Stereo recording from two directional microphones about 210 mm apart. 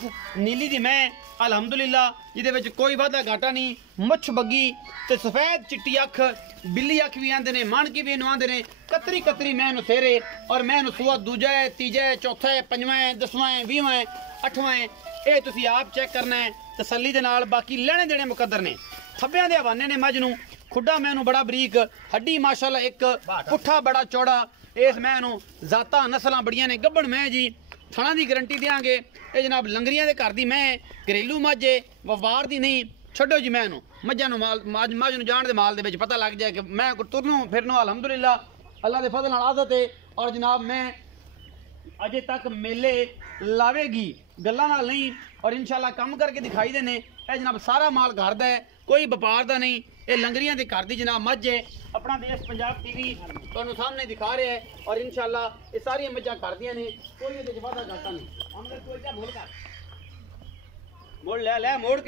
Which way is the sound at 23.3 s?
60° right (ahead or behind).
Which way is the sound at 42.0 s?
35° right (ahead or behind).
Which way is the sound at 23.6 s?
35° right (ahead or behind).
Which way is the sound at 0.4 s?
25° right (ahead or behind).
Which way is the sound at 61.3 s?
50° left (ahead or behind).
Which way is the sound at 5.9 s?
50° right (ahead or behind).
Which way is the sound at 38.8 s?
20° right (ahead or behind).